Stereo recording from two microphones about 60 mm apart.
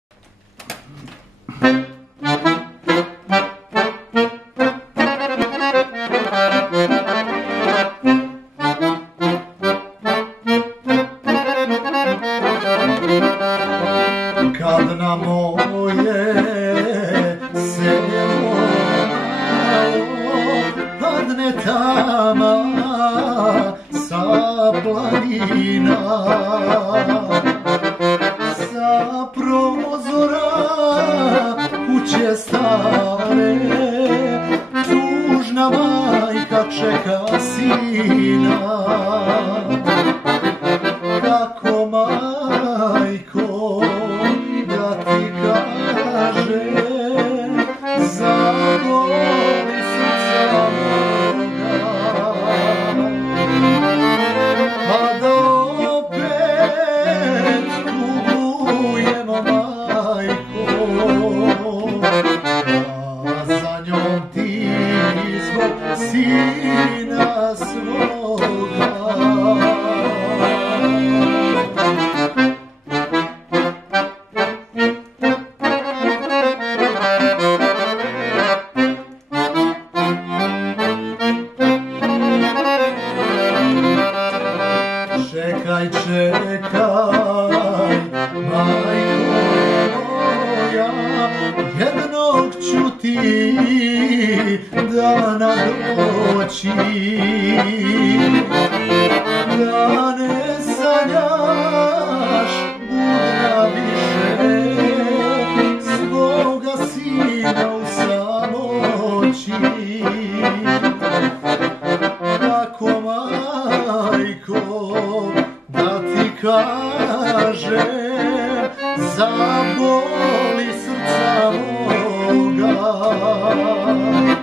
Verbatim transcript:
Kad na moje selo padne tama sa planina, sa prozora kuće stare tužna majka čeka sina. Kako majko da ti kaže, zaboli srca moga, a da opet tugujemo majko, a za njom ti zbog sina svoga. Čekaj, čekaj, majko moja, jednog ću ti dana doći, da ne sanjaš budna više svoga sina u samoći. Tako majko da ti kažem, zaboli srca moga.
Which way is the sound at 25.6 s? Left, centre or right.
Centre.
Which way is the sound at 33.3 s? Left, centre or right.
Centre.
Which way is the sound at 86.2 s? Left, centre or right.
Centre.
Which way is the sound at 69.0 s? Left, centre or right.
Centre.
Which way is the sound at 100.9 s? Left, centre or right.
Centre.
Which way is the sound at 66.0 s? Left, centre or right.
Centre.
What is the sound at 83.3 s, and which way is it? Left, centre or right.
Accordion, centre.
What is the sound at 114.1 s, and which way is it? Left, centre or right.
Music, centre.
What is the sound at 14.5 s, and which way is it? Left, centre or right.
Music, centre.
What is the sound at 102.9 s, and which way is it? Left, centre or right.
Accordion, centre.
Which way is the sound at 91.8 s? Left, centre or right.
Centre.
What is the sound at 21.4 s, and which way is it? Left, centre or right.
Music, right.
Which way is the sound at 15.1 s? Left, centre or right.
Centre.